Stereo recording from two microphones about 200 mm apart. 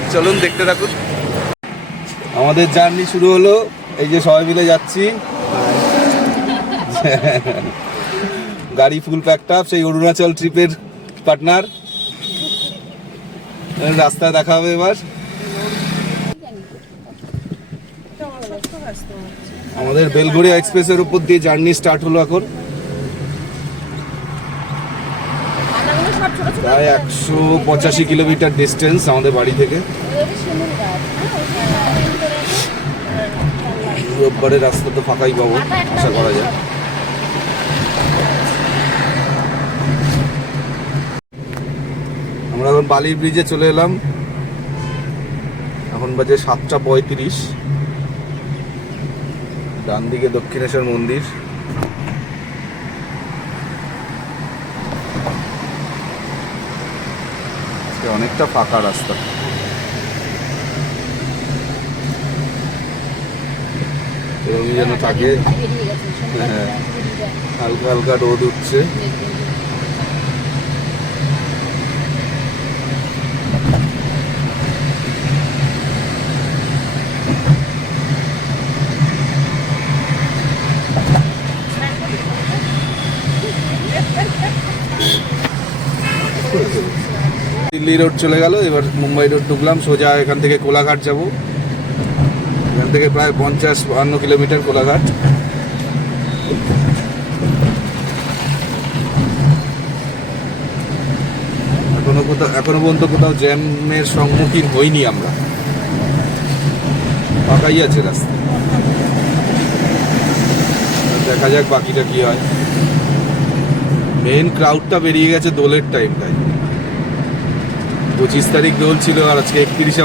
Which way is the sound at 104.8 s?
25° left (ahead or behind).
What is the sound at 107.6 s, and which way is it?
A man's voice, 25° left (ahead or behind).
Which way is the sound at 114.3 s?
30° left (ahead or behind).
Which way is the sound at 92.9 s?
20° left (ahead or behind).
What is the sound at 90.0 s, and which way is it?
A man's voice, 20° left (ahead or behind).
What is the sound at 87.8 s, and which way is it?
A man's voice, 20° left (ahead or behind).